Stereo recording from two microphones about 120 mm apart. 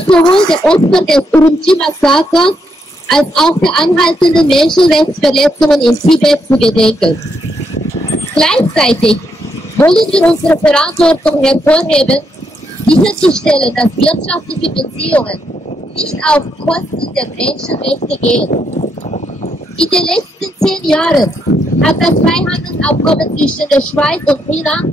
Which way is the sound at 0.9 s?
5° left (ahead or behind).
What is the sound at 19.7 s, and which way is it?
A woman's voice, 5° left (ahead or behind).